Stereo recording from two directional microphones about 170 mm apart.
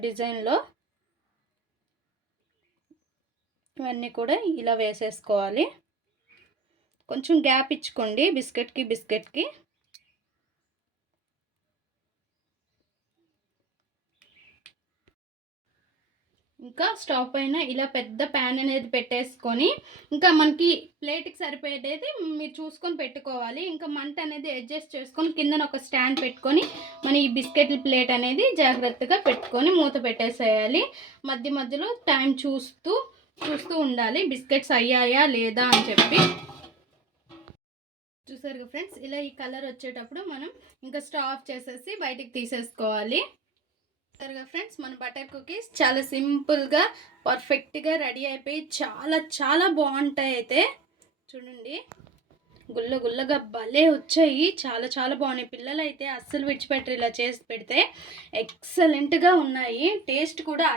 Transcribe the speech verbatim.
డిజైన్లో ఇవన్నీ కూడా ఇలా వేసేసుకోవాలి. కొంచెం గ్యాప్ ఇచ్చుకోండి బిస్కెట్కి బిస్కెట్కి. ఇంకా స్టవ్ పైన ఇలా పెద్ద ప్యాన్ అనేది పెట్టేసుకొని ఇంకా మనకి ప్లేట్కి సరిపోయేది మీరు చూసుకొని పెట్టుకోవాలి. ఇంకా మంట అనేది అడ్జస్ట్ చేసుకొని కిందన ఒక స్టాండ్ పెట్టుకొని మన ఈ బిస్కెట్ల ప్లేట్ అనేది జాగ్రత్తగా పెట్టుకొని మూత పెట్టేసేయాలి. మధ్య మధ్యలో టైం చూస్తూ చూస్తూ ఉండాలి బిస్కెట్స్ అయ్యాయా లేదా అని చెప్పి. చూసారుగా ఫ్రెండ్స్, ఇలా ఈ కలర్ వచ్చేటప్పుడు మనం ఇంకా స్టవ్ ఆఫ్ చేసేసి బయటికి తీసేసుకోవాలి. చూసారుగా ఫ్రెండ్స్, మన బటర్ కుకీస్ చాలా సింపుల్గా పర్ఫెక్ట్గా రెడీ అయిపోయి చాలా చాలా బాగుంటాయి. అయితే చూడండి, గుల్ల గుల్లగా భలే వచ్చాయి, చాలా చాలా బాగున్నాయి. పిల్లలు అయితే అస్సలు విడిచిపెట్టరు ఇలా చేసి పెడితే. ఎక్సలెంట్గా ఉన్నాయి, టేస్ట్ కూడా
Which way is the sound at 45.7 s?
35° right (ahead or behind).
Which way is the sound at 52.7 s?
30° right (ahead or behind).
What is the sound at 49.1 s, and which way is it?
A woman's voice, 35° right (ahead or behind).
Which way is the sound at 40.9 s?
45° right (ahead or behind).